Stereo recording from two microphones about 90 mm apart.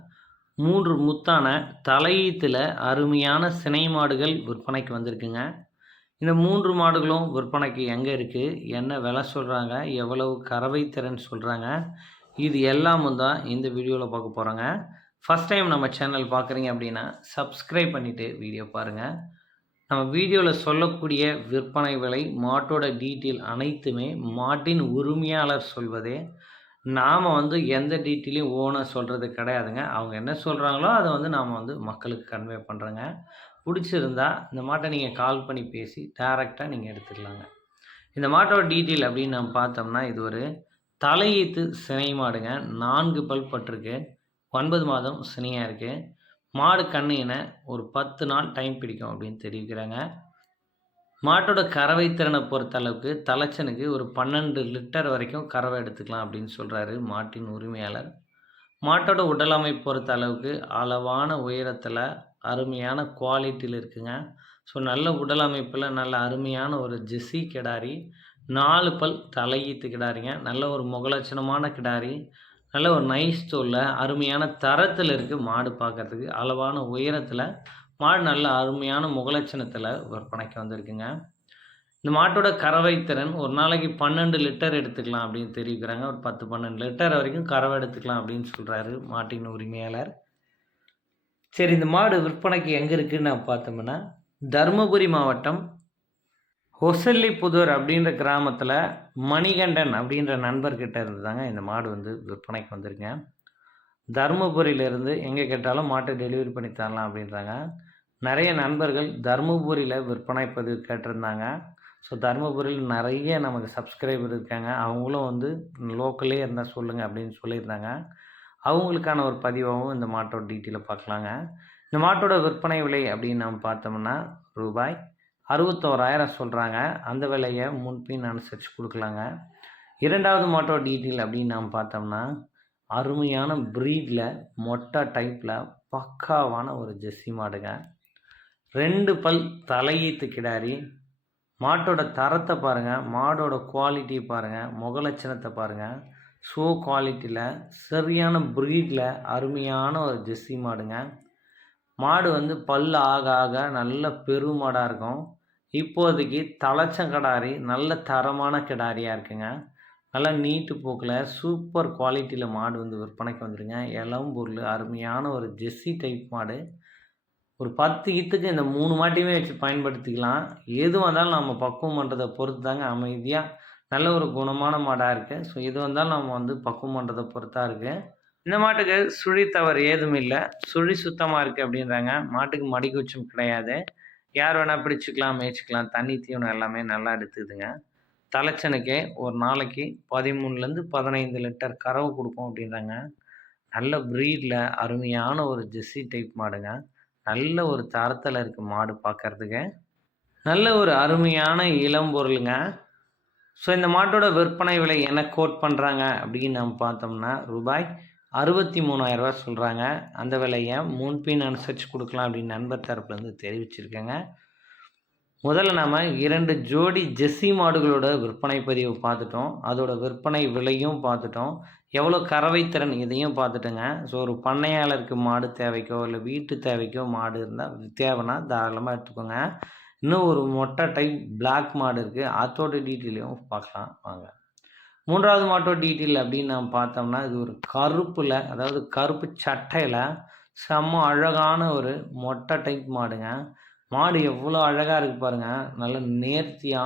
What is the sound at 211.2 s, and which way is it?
A man's voice, 25° right (ahead or behind).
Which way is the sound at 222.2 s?
10° right (ahead or behind).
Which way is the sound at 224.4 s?
20° right (ahead or behind).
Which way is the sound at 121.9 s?
30° right (ahead or behind).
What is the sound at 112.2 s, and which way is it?
Speech, 25° right (ahead or behind).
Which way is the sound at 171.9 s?
40° right (ahead or behind).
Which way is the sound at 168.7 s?
40° right (ahead or behind).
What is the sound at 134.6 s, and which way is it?
Speech, 40° right (ahead or behind).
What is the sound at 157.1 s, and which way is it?
Speech, 15° right (ahead or behind).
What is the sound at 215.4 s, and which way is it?
A man's voice, 25° right (ahead or behind).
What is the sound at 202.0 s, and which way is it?
A man's voice, 15° right (ahead or behind).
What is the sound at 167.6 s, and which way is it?
Speech, 30° right (ahead or behind).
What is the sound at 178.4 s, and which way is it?
Speech, 15° right (ahead or behind).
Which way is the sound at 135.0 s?
25° right (ahead or behind).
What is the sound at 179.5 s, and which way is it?
Speech, 10° right (ahead or behind).